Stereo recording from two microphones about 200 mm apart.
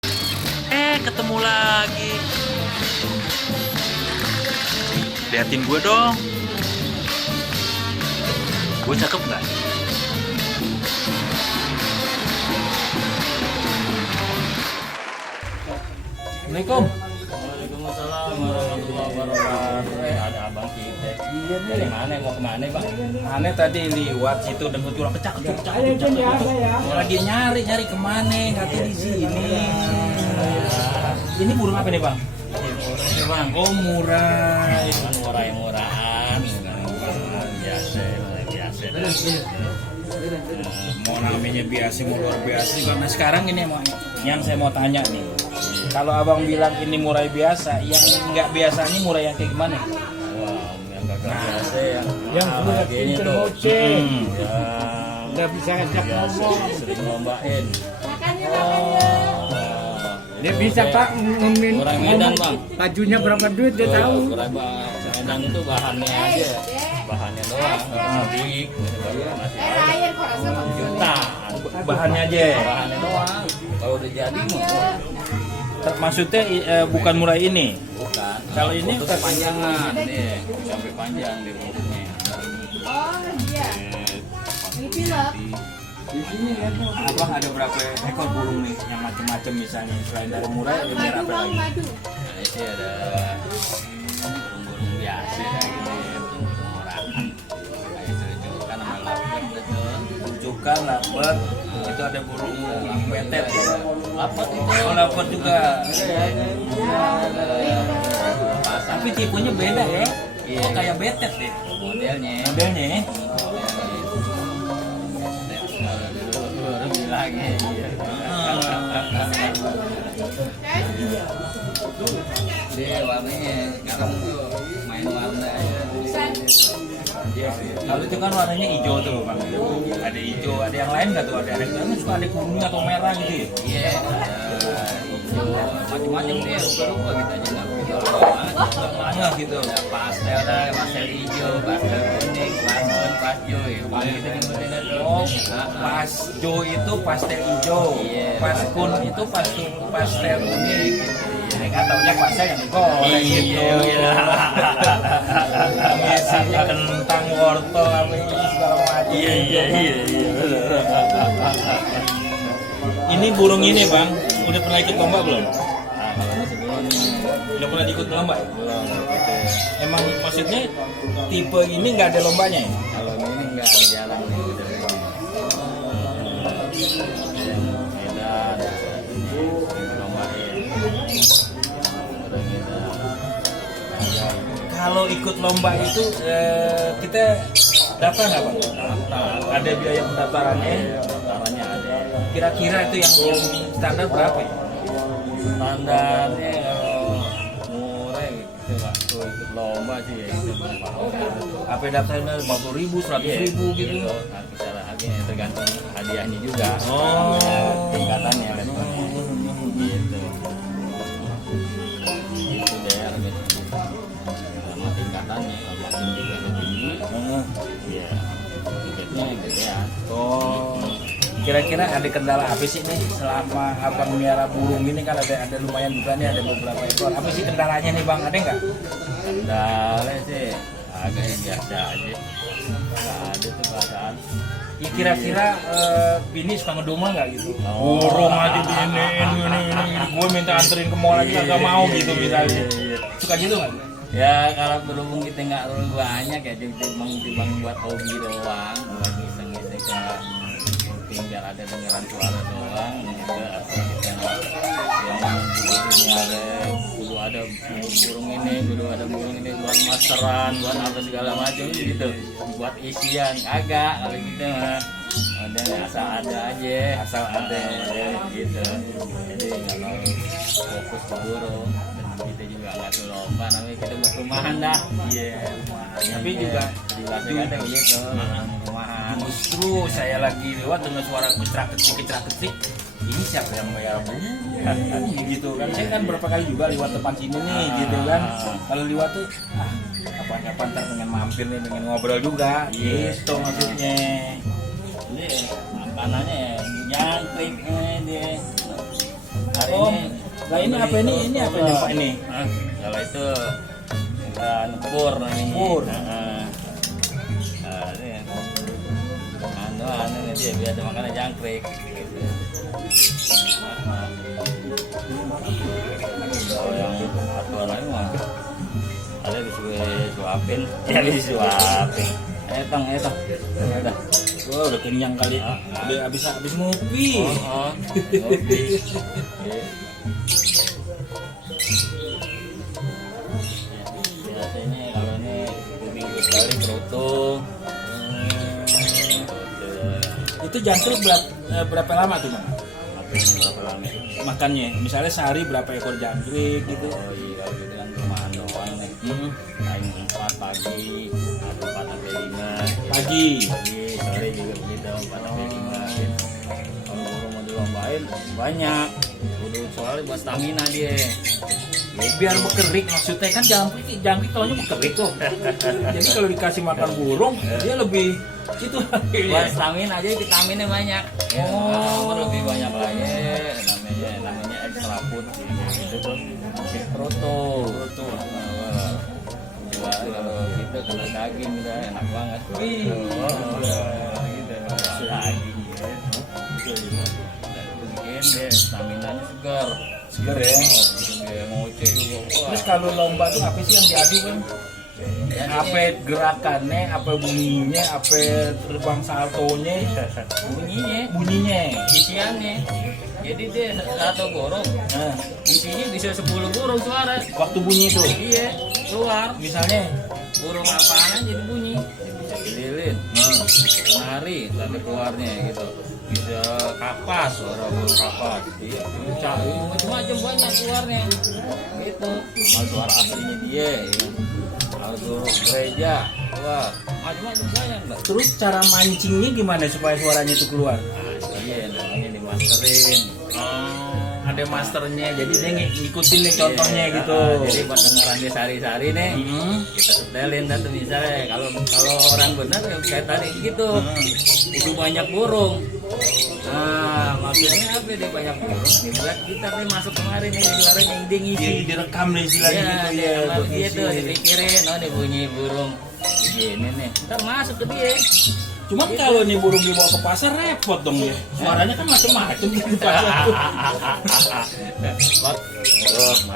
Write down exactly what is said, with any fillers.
Eh, ketemu lagi. Liatin gue dong. Gue cakep nggak? Assalamualaikum. Waalaikumsalam warahmatullahi wabarakatuh. Eh, ada abang kita. Iya nih. Dari mana? Mau kemana, Bang? Aneh tadi liwat situ dan kecuali kecak kecak kecak kecak. Lagi nyari nyari kemana? Nggak di sini. Ini burung apa nih, Bang? Ini Bang. Oh, murah. Murah-murahan. Biasa, biasa. Mau namanya biasa, mau luar biasa. Karena sekarang ini yang saya mau tanya nih. Kalau abang bilang ini murai biasa, yang nggak biasanya murai yang kayak gimana? Wah, yang nggak biasa, yang yang udah pinter ngoceh, nggak bisa ngajak ngomong, sering ngombain. Oh, dia bisa Pak ngomongin. Murai Medan Bang. Bajunya berapa duit dia tahu. Murai Medan itu bahannya aja, bahannya doang. Sabik, juta. Bahannya aja. Bahannya doang. Kalau udah jadi mau. Maksudnya eh, bukan murai ini? Bukan. Kalau ini kepanjangan nih, sampai panjang di bentuknya. Oh iya. Ini loh. Di sini kan abang ada berapa ekor burung nih yang macam-macam misalnya selain dari murai ada berapa lagi? Nah, ini ada burung-burung biasa kayak gini, burung-burung murahan. Kayak itu kan nama lapet itu. Cuka, lapet. Itu ada burung petet, lapet itu, oh, lapet juga. Tapi tipenya beda ya, oh, kayak betet deh. Modelnya, modelnya. Lagi. Dia warnanya sekarang main warna aja. Kalau itu kan warnanya hijau tuh Bang. Ada hijau, ada yang lain nggak tuh? Ada ada yang suka ada kuning atau merah gitu ya? Iya, macam-macam deh, lupa-lupa kita aja nggak banyak gitu. Ada pastel, ada pastel hijau, pastel kuning, pastel pasjo ya. Oh, pasjo itu pastel hijau, paskun itu pastel pastel kuning. Kan tahunya pastel yang digoreng gitu. Biasanya kentang, wortel, apa ini segala macam. Iya iya iya. Ini burung ini Bang, udah pernah ikut lomba belum? Udah pernah ikut lomba? Belum. Emang maksudnya tipe ini nggak ada lombanya ya? Kalau ini nggak ada jalan nih. Kalau ikut lomba itu eh, kita daftar nggak Bang? Daftar. Ada biaya pendaftarannya? Pendaftarannya ada. Kira-kira itu yang, yang standar berapa ya? Standarnya murah gitu Pak. Tuh ikut lomba sih ya. Apa daftarnya lima puluh ribu, seratus ribu gitu? Nah, secara harganya tergantung hadiahnya juga. Oh. Tingkatannya levelnya. Gitu. Itu deh harganya. Tingkatannya kalau makin juga lebih tinggi, ya tiketnya gede ya. Oh, kira-kira ada kendala apa sih nih selama abang miara burung ini kan ada ada lumayan juga nih ada beberapa ekor. Apa sih kendalanya nih Bang? Ada nggak? Kendala sih agak biasa aja. Nggak ada tuh perasaan. Ya kira-kira uh, bini suka ngedumel nggak gitu? Oh. Burung aja bini ini ini ini, gue minta anterin ke mall aja nggak mau gitu misalnya. Suka gitu nggak? Ya kalau berhubung kita nggak terlalu banyak ya, jadi timbang timbang buat hobi doang, buat iseng-iseng kayak tinggal Ada dengeran suara doang, gitu asal kita yang kudu ada burung ini, kudu ada burung ini buat masteran, buat apa segala macam gitu, buat isian agak kalau kita mah ada asal ada aja, asal ada gitu. Jadi kalau fokus ke burung, kita juga nggak tuh lomba, namanya kita buat rumahan dah. Iya. Yeah. Tapi juga juga ada gitu. Rumahan. Justru saya lagi lewat dengan suara kecrak kecik kecrak kecik. Ini siapa yang bayar burung? Gitu kan. Saya kan berapa kali juga lewat tempat sini nih, ah, gitu kan. Kalau lewat tuh, ah, apanya pantar dengan mampir nih, dengan ngobrol juga. Gitu yeah. Maksudnya. Jadi makanannya nyangkrik dia. Hari oh. ini. Nah ini apa ini? Ini apa ini Pak ini? Hah? Kalau itu kita nepur nih. Nepur. Nah, nah, ini anu anu dia biasa makannya jangkrik. Gitu. Nah, kalau yang aturan lain mah ada disuapin, ya disuapin. Eh tong, eh tong, udah. Oh, udah kenyang kali. Ah, udah habis habis ngopi. Oh, oh. Ngopi. Biasanya kalau ini minggu sekali berutu. Hmm, itu jangkrik berapa, berapa lama tuh Bang? Berapa lama? Makannya, misalnya sehari berapa ekor jangkrik gitu? Oh iya, gitu kan rumahan doang nih. Hmm. Kain empat pagi, empat sampai lima. Pagi. Pagi, sore juga begitu empat sampai lima. Gitu. Kalau burung mau dilombain banyak. Kudu soalnya buat stamina dia. Ya, biar bekerik maksudnya kan jangkrik, jangkrik taunya bekerik tuh. Jadi kalau dikasih makan burung dia lebih itu buat stamina aja, vitaminnya banyak. Oh, ya, lebih banyak lagi namanya namanya extra food gitu tuh. Proto, proto. Nah, kalau kita kena daging udah enak banget. Oh, gitu. Daging gitu. Dia stamina-nya segar, segar ya. Dia ngoceh juga. Terus kalau lomba tuh apa sih yang diadu kan? Ya, apa gerakannya, apa bunyinya, apa terbang saltonya, bunyinya, bunyinya, isiannya. Jadi dia satu burung, nah, isinya bisa sepuluh burung suara. Waktu bunyi itu? Iya, keluar. Misalnya burung apaan jadi bunyi, bisa lilin, nah, nari, tadi keluarnya gitu. Bisa kapas, suara burung kapas, iya, macam-macam banyak keluarnya, gitu. Mal suara aslinya dia, ya. Burung gereja, wah, macam-macam banyak mbak. Terus cara mancingnya gimana supaya suaranya itu keluar? Nah, iya, namanya dimasterin. Oh, ada masternya, jadi dia ngikutin nih contohnya iya, gitu. Uh, jadi pas dengaran dia sari-sari nih, hmm. kita setelin dan misalnya kalau kalau orang benar kayak tadi gitu, hmm. udah banyak burung. Nah, maksudnya apa dia banyak burung? Nih buat kita nih masuk kemarin nih suaranya yang dia ngisi, jadi direkam nih istilahnya ya, gitu ya. Dia tuh dipikirin, oh nih bunyi burung begini nih, ntar masuk ke dia. Cuman gitu. Kalau nih burung dibawa ke pasar repot dong ya. Suaranya kan macam-macam di pasar.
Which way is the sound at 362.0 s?
5° left (ahead or behind).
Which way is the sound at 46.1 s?
Centre (ahead or behind).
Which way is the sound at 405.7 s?
Centre (ahead or behind).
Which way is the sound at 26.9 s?
Centre (ahead or behind).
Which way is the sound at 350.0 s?
5° right (ahead or behind).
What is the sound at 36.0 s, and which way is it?
Music, 45° left (ahead or behind).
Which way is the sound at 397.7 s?
Centre (ahead or behind).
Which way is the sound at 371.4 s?
Centre (ahead or behind).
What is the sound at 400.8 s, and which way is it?
Speech, 5° right (ahead or behind).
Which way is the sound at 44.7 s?
35° left (ahead or behind).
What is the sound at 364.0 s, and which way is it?
Speech, 5° left (ahead or behind).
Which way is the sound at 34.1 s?
50° left (ahead or behind).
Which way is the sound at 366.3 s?
5° left (ahead or behind).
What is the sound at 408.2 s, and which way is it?
Speech, 15° right (ahead or behind).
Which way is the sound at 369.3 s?
10° right (ahead or behind).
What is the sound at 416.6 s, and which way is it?
Speech, centre (ahead or behind).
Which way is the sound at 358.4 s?
15° left (ahead or behind).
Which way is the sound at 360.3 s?
Centre (ahead or behind).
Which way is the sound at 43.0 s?
55° left (ahead or behind).